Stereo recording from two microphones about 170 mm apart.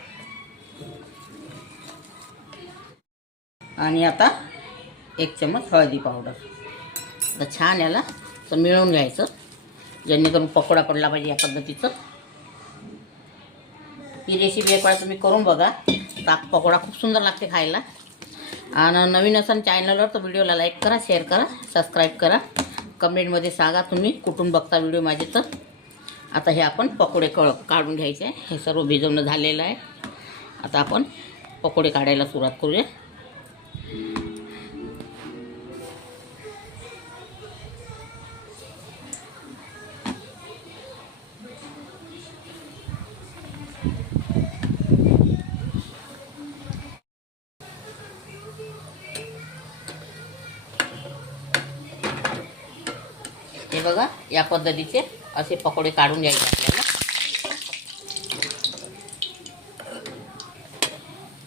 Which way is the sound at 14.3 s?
75° left (ahead or behind).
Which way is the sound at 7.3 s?
60° left (ahead or behind).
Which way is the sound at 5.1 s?
65° left (ahead or behind).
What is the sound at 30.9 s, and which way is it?
Speech, 70° left (ahead or behind).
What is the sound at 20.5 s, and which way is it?
Speech, 60° left (ahead or behind).